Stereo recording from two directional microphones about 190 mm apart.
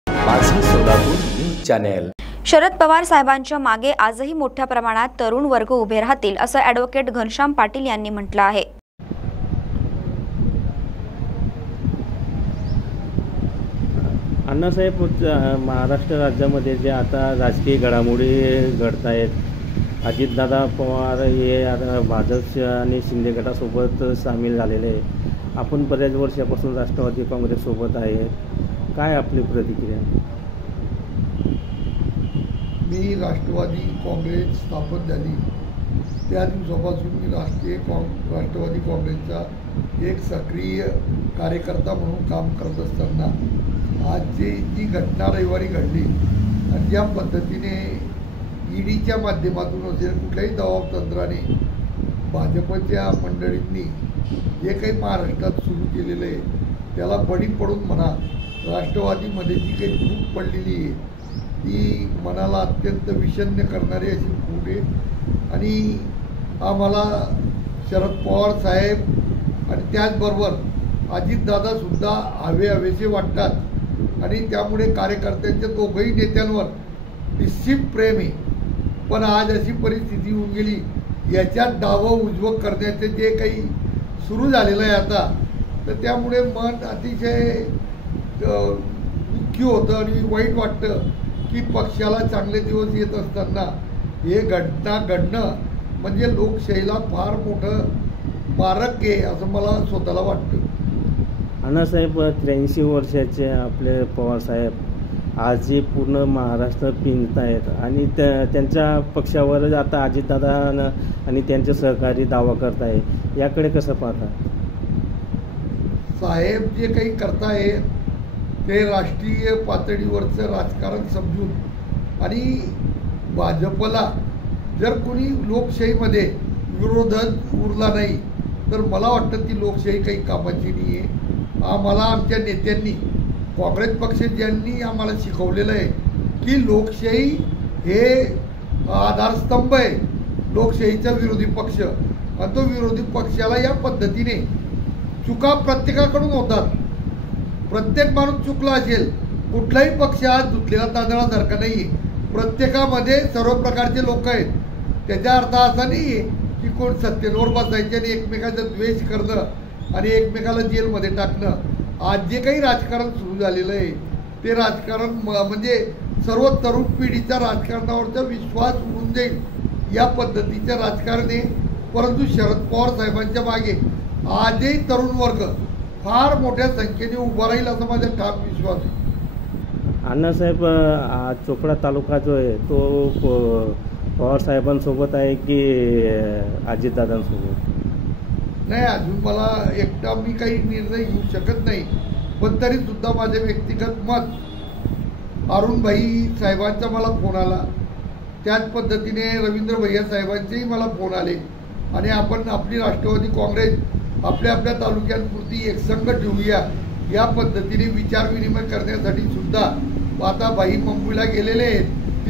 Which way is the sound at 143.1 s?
5° left (ahead or behind).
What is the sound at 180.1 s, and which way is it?
Speech, 15° left (ahead or behind).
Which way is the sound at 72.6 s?
5° left (ahead or behind).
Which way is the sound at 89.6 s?
Centre (ahead or behind).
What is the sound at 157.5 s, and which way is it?
A man's voice, centre (ahead or behind).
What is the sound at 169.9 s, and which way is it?
A man's voice, 5° left (ahead or behind).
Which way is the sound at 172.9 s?
5° left (ahead or behind).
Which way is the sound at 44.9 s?
Centre (ahead or behind).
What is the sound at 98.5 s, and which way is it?
A man's voice, centre (ahead or behind).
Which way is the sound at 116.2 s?
Centre (ahead or behind).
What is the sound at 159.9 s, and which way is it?
A man's voice, centre (ahead or behind).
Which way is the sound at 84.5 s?
5° left (ahead or behind).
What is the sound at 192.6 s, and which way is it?
A man's voice, centre (ahead or behind).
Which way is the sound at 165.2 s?
Centre (ahead or behind).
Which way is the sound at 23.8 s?
15° left (ahead or behind).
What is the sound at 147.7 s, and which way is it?
A man's voice, centre (ahead or behind).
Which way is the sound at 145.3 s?
Centre (ahead or behind).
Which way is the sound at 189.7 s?
5° left (ahead or behind).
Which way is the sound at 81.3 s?
5° left (ahead or behind).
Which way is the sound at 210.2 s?
5° left (ahead or behind).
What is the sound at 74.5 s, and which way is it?
Speech, 5° left (ahead or behind).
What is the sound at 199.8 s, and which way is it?
A man's voice, 5° left (ahead or behind).